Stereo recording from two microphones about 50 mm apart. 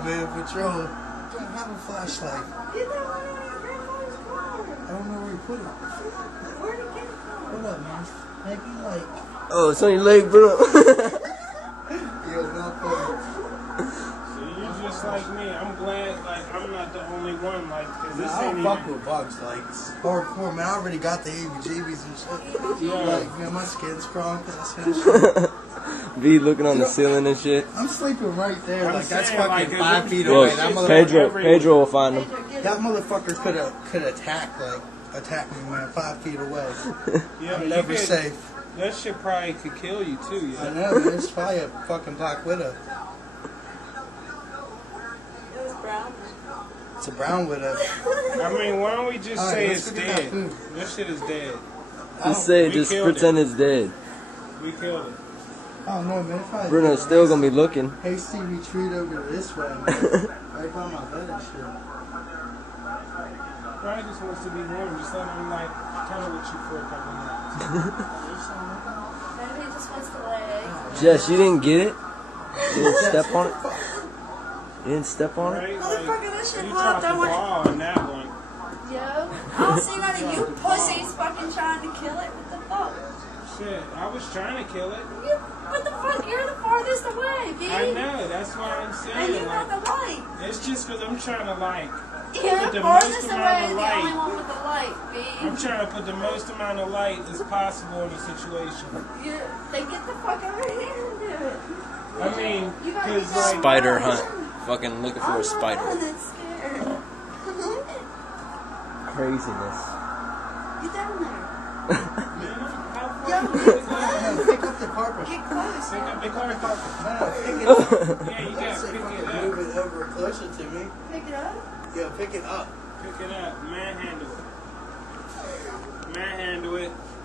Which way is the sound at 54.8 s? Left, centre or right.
Left.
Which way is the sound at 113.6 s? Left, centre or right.
Centre.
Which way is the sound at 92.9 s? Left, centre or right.
Right.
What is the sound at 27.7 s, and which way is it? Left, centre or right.
A man's voice, left.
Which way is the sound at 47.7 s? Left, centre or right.
Right.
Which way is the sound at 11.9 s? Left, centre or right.
Centre.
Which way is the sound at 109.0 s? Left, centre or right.
Right.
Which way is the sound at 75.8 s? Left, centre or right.
Right.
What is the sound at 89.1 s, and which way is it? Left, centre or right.
Chatter, right.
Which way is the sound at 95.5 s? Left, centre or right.
Centre.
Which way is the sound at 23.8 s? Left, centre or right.
Centre.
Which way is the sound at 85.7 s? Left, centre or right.
Right.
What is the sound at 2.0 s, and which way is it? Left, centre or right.
Speech, centre.